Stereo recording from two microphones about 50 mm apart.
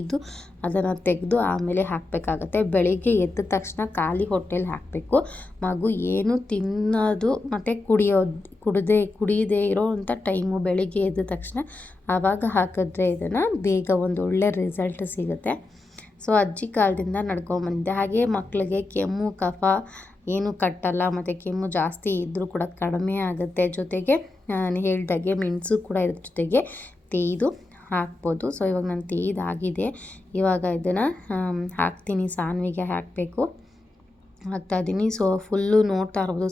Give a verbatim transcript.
ಇದು ಅದನ್ನು ತೆಗೆದು ಆಮೇಲೆ ಹಾಕಬೇಕಾಗತ್ತೆ. ಬೆಳಿಗ್ಗೆ ಎದ್ದ ತಕ್ಷಣ ಖಾಲಿ ಹೊಟ್ಟೆಲಿ ಹಾಕಬೇಕು. ಮಗು ಏನು ತಿನ್ನೋದು ಮತ್ತು ಕುಡಿಯೋದು ಕುಡಿದೇ ಕುಡಿಯದೇ ಇರೋ ಅಂಥ ಟೈಮು ಬೆಳಿಗ್ಗೆ ಎದ್ದ ತಕ್ಷಣ ಆವಾಗ ಹಾಕಿದ್ರೆ ಇದನ್ನು ಬೇಗ ಒಂದು ಒಳ್ಳೆ ರಿಸಲ್ಟ್ ಸಿಗುತ್ತೆ. ಸೊ ಅಜ್ಜಿ ಕಾಲದಿಂದ ನಡ್ಕೊಂಬಂದಿದ್ದೆ. ಹಾಗೆ ಮಕ್ಕಳಿಗೆ ಕೆಮ್ಮು ಕಫ ಏನು ಕಟ್ಟಲ್ಲ ಮತ್ತು ಕೆಮ್ಮು ಜಾಸ್ತಿ ಇದ್ದರೂ ಕೂಡ ಕಡಿಮೆ ಆಗುತ್ತೆ. ಜೊತೆಗೆ ನಾನು ಹೇಳ್ದಾಗೆ ಮೆಣಸು ಕೂಡ ಇದ್ರ ಜೊತೆಗೆ ತೇಯ್ದು ಹಾಕ್ಬೋದು. ಸೊ ಇವಾಗ ನಾನು ತೇಯ್ದಾಗಿದೆ. ಇವಾಗ ಇದನ್ನು ಹಾಕ್ತೀನಿ, ಸಾನ್ವಿಗೆ ಹಾಕಬೇಕು ಹಾಕ್ತಾಯಿದ್ದೀನಿ. ಸೊ ಫುಲ್ಲು ನೋಡ್ತಾ ಇರ್ಬೋದು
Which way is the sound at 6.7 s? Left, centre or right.
Centre.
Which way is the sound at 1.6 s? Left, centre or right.
Left.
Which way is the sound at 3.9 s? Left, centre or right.
Left.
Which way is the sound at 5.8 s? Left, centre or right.
Left.